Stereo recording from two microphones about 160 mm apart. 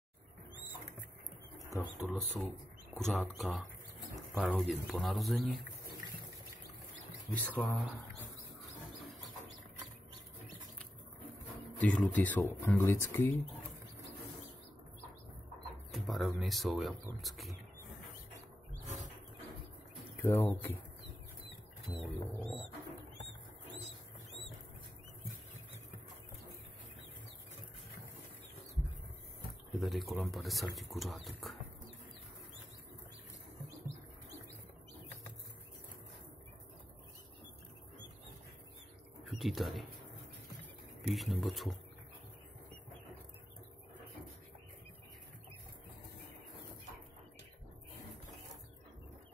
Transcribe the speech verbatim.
Tak tohle jsou kuřátka pár hodin po narození. Vyschlá. Ty žlutý jsou anglický. Ty barevný jsou japonský. To je holky. No jo. Je tady kolem padesáti kuřátek. Co ty tady? Píš nebo co?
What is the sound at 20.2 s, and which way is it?
Speech, 15° left (ahead or behind).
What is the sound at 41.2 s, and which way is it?
Speech, centre (ahead or behind).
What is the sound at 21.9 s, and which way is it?
Speech, centre (ahead or behind).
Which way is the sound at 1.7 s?
20° left (ahead or behind).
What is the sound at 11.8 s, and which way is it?
Speech, 10° left (ahead or behind).